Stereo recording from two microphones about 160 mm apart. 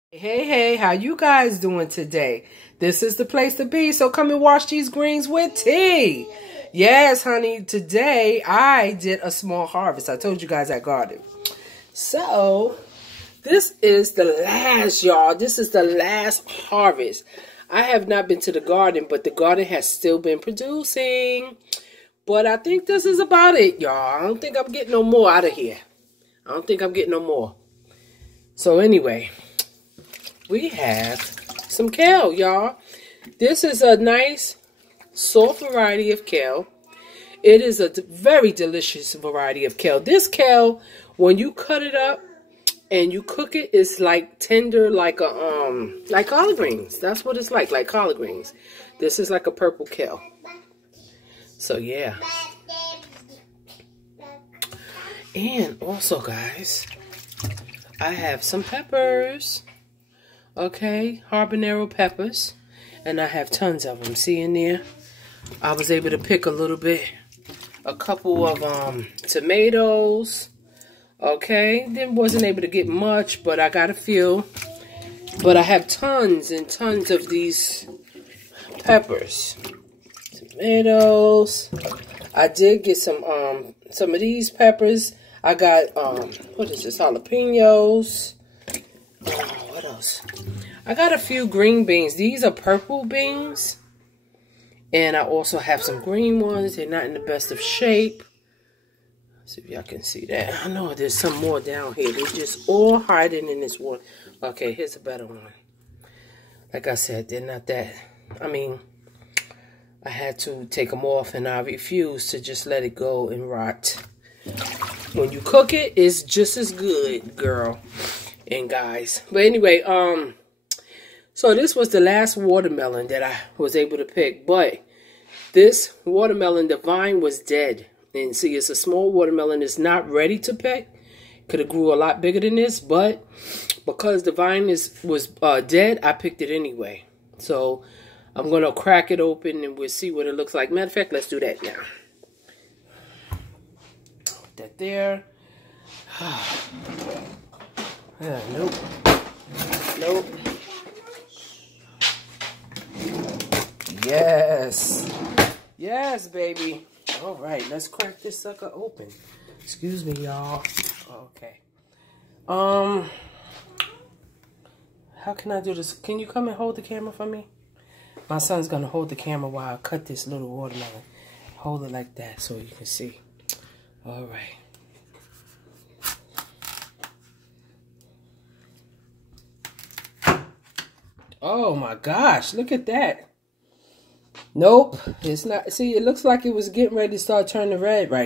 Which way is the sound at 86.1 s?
40° right (ahead or behind).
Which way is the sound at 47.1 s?
15° right (ahead or behind).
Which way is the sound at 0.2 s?
5° right (ahead or behind).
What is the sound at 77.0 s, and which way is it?
A woman's voice, 35° right (ahead or behind).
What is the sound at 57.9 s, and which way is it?
Speech, 10° right (ahead or behind).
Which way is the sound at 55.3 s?
15° right (ahead or behind).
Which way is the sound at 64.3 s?
Centre (ahead or behind).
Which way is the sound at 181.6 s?
30° right (ahead or behind).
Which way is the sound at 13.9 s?
15° right (ahead or behind).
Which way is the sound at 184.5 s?
20° right (ahead or behind).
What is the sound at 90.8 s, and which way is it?
Speech, centre (ahead or behind).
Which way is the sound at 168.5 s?
10° right (ahead or behind).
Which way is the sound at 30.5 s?
5° right (ahead or behind).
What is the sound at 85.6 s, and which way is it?
Speech, 25° right (ahead or behind).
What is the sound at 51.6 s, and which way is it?
Speech, 15° right (ahead or behind).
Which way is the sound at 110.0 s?
Centre (ahead or behind).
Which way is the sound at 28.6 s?
10° right (ahead or behind).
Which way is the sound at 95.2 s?
Centre (ahead or behind).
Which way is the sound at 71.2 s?
15° right (ahead or behind).